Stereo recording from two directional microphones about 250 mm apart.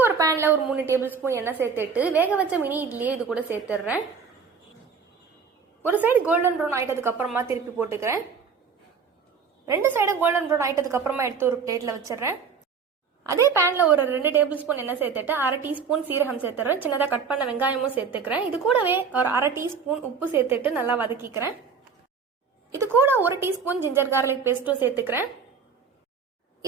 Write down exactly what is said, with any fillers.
ஒரு பேனில் ஒரு மூணு டேபிள் ஸ்பூன் எண்ணெய் சேர்த்துட்டு வேக வச்ச மினி இட்லியே இது கூட சேர்த்துடுறேன். ஒரு சைடு கோல்டன் ப்ரௌன் ஆகிட்டதுக்கு அப்புறமா திருப்பி போட்டுக்கிறேன். ரெண்டு சைடும் கோல்டன் ப்ரௌன் ஆகிட்டதுக்கு அப்புறமா எடுத்து ஒரு பிளேட்டில் வச்சிடுறேன். அதே பேனில் ஒரு ரெண்டு டேபிள் ஸ்பூன் எண்ணெய் சேர்த்துட்டு அரை டீஸ்பூன் சீரகம் சேர்த்துறேன். சின்னதாக கட் பண்ண வெங்காயமும் சேர்த்துக்கிறேன். இது கூடவே ஒரு அரை டீஸ்பூன் உப்பு சேர்த்துட்டு நல்லா வதக்கிக்கிறேன். இது கூட ஒரு டீஸ்பூன் ஜிஞ்சர் கார்லிக் பேஸ்ட்டும் சேர்த்துக்கிறேன்.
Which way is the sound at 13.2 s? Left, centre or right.
Centre.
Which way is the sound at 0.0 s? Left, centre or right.
Centre.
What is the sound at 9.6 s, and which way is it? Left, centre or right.
A woman's voice, centre.